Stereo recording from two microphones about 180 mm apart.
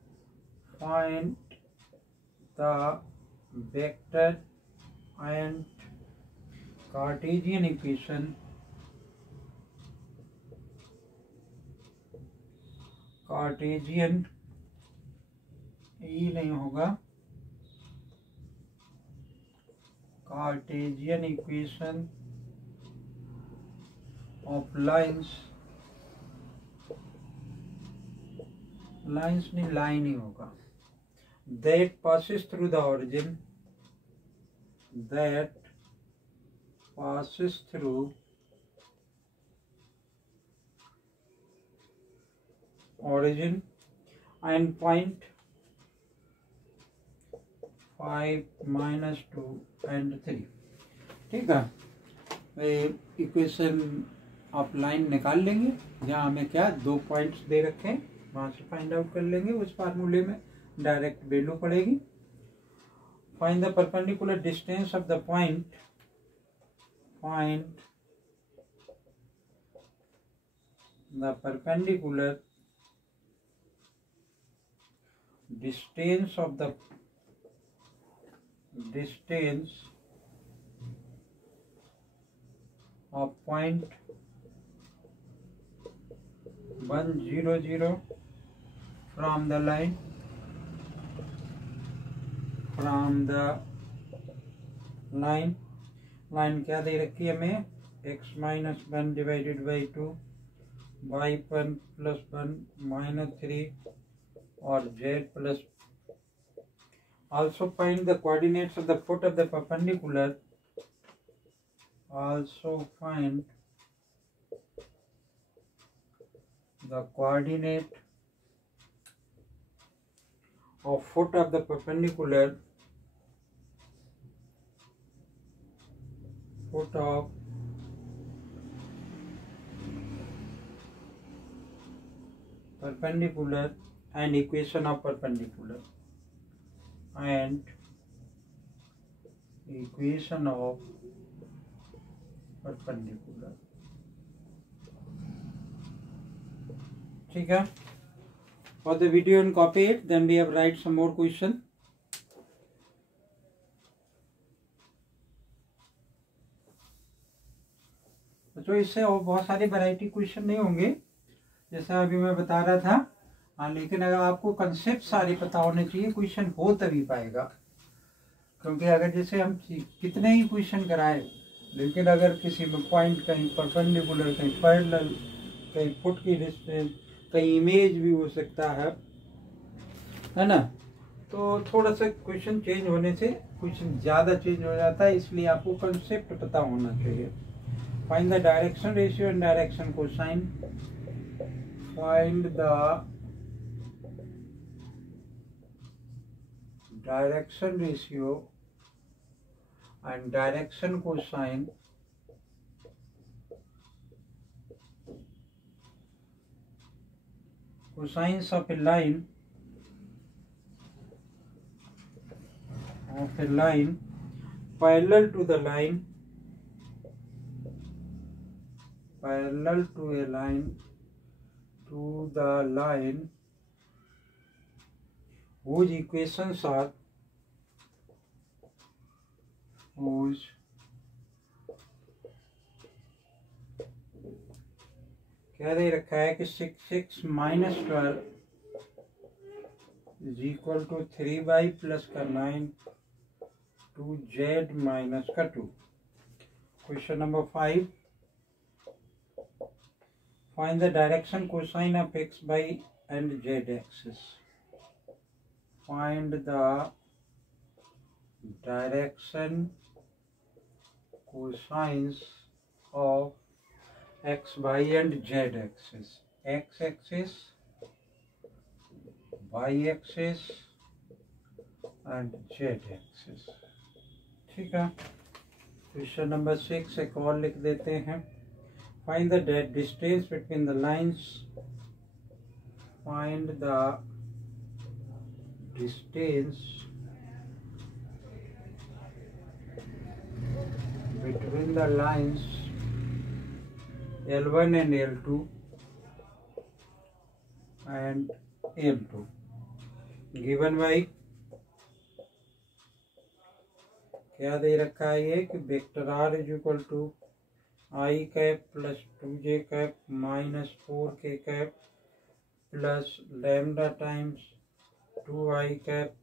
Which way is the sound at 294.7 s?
5° right (ahead or behind).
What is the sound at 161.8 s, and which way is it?
Speech, 10° right (ahead or behind).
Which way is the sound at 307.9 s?
15° right (ahead or behind).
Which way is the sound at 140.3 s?
5° right (ahead or behind).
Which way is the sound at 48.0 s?
Centre (ahead or behind).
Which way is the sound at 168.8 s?
5° right (ahead or behind).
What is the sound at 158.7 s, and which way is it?
Speech, 15° right (ahead or behind).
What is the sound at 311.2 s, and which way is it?
Speech, 15° right (ahead or behind).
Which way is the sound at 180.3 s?
25° right (ahead or behind).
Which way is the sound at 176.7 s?
20° right (ahead or behind).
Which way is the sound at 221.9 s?
5° right (ahead or behind).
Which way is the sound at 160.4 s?
Centre (ahead or behind).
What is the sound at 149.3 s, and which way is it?
Speech, 30° right (ahead or behind).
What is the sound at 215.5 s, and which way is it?
Mantra, 10° right (ahead or behind).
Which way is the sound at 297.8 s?
5° left (ahead or behind).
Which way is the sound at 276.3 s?
15° right (ahead or behind).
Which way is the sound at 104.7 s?
10° right (ahead or behind).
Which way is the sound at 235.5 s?
10° right (ahead or behind).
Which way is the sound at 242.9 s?
20° left (ahead or behind).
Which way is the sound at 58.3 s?
10° right (ahead or behind).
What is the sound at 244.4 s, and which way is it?
Speech, 10° right (ahead or behind).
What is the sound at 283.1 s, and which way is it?
Speech, 10° right (ahead or behind).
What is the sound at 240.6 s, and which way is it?
Speech, 15° right (ahead or behind).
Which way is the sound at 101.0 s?
15° right (ahead or behind).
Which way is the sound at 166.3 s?
Centre (ahead or behind).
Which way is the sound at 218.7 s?
15° right (ahead or behind).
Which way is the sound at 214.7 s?
10° right (ahead or behind).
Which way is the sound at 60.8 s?
15° right (ahead or behind).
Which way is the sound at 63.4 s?
15° right (ahead or behind).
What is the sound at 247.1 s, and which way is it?
Speech, 15° right (ahead or behind).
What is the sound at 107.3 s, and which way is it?
Speech, 15° right (ahead or behind).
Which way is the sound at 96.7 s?
15° right (ahead or behind).